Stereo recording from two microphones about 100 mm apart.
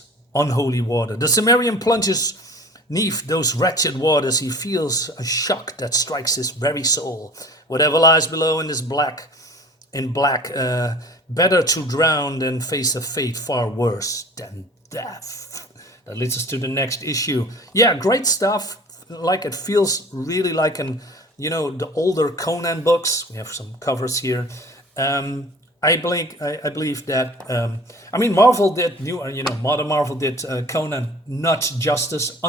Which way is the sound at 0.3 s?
35° left (ahead or behind).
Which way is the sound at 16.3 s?
25° left (ahead or behind).